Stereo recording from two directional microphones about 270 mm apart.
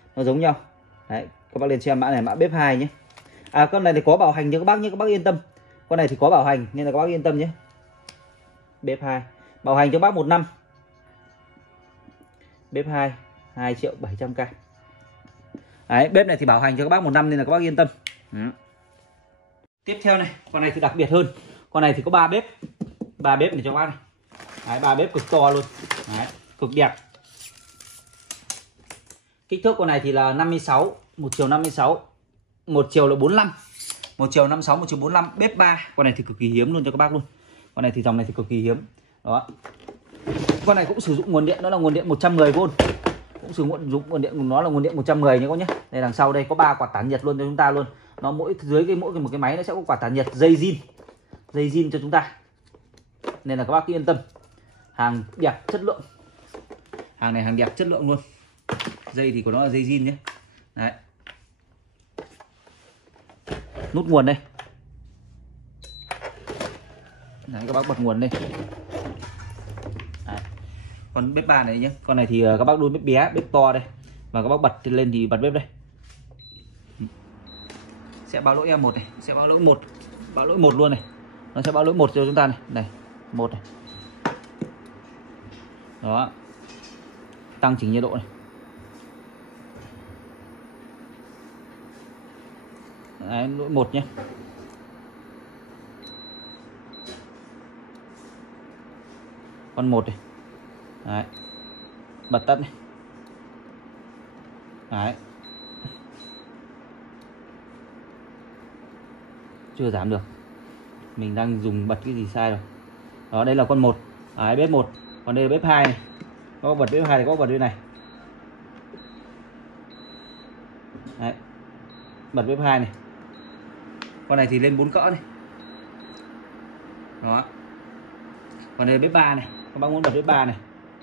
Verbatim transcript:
nó giống nhau. Đấy, các bác lên xem mã này mã bếp hai nhé. À, con này thì có bảo hành cho các bác nhé, các bác yên tâm. Con này thì có bảo hành nên là các bác yên tâm nhé. Bếp hai bảo hành cho bác một năm. Bếp hai hai triệu bảy trăm k. Đấy, bếp này thì bảo hành cho các bác một năm nên là các bác yên tâm. Ừ. Tiếp theo này, con này thì đặc biệt hơn. Con này thì có ba bếp. ba bếp này cho các bác này. Đấy, ba bếp cực to luôn. Đấy, cực đẹp. Kích thước con này thì là năm mươi sáu, một chiều năm mươi sáu, một chiều là bốn mươi lăm. Một chiều năm mươi sáu, một chiều bốn mươi lăm, bếp ba. Con này thì cực kỳ hiếm luôn cho các bác luôn. Con này thì dòng này thì cực kỳ hiếm. Đó. Con này cũng sử dụng nguồn điện, nó là nguồn điện một trăm mười vôn. Cũng sử dụng nguồn điện của nó là nguồn điện một trăm mười nhé các nhé. Đây đằng sau đây có ba quạt tản nhiệt luôn cho chúng ta luôn. Nó mỗi dưới cái mỗi cái một cái máy nó sẽ có quạt tản nhiệt, dây zin. Dây zin cho chúng ta. Nên là các bác cứ yên tâm. Hàng đẹp chất lượng. Hàng này hàng đẹp chất lượng luôn. Dây thì của nó là dây zin nhé. Đấy. Nút nguồn đây. Đấy, các bác bật nguồn đây. Đấy. Con bếp ba này nhé. Con này thì các bác đun bếp bé, bếp to đây. Và các bác bật lên thì bật bếp đây. Sẽ báo lỗi em một này, sẽ báo lỗi một, báo lỗi một luôn này. Nó sẽ báo lỗi một cho chúng ta này, này, một này. Đó. Tăng chỉnh nhiệt độ này. Đấy, lỗi một nhé. Con một này. Đấy. Bật tắt này. Đấy. Chưa giảm được. Mình đang dùng bật cái gì sai rồi. Đó, đây là con một. Đấy, bếp một. Còn đây là bếp hai này. Có bật bếp hai thì có bật bên này. Đấy. Bật bếp hai này. Con này thì lên bốn cỡ này. Đó. Còn đây là bếp ba này. Các bác muốn bật bếp ba này.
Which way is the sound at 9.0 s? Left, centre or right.
Left.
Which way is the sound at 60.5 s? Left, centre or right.
Right.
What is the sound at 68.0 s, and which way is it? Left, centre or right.
Speech, right.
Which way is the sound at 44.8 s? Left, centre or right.
Centre.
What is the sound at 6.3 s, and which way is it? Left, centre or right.
Speech, centre.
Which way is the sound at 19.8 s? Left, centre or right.
Right.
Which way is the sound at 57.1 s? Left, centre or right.
Right.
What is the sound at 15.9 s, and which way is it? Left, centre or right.
A man's voice, left.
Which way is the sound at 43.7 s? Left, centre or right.
Centre.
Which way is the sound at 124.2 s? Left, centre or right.
Right.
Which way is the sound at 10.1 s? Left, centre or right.
Left.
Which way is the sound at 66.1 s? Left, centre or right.
Centre.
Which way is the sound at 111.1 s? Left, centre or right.
Right.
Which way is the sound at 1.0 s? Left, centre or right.
Left.